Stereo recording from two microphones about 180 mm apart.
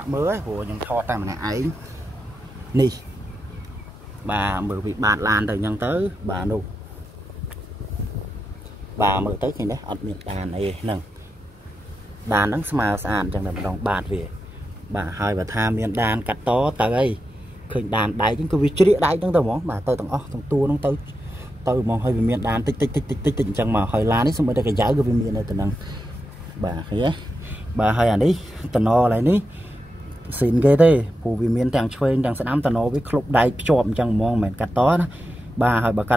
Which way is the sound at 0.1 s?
15° right (ahead or behind).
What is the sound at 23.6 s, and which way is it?
Speech, 10° right (ahead or behind).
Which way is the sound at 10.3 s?
35° right (ahead or behind).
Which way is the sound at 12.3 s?
15° right (ahead or behind).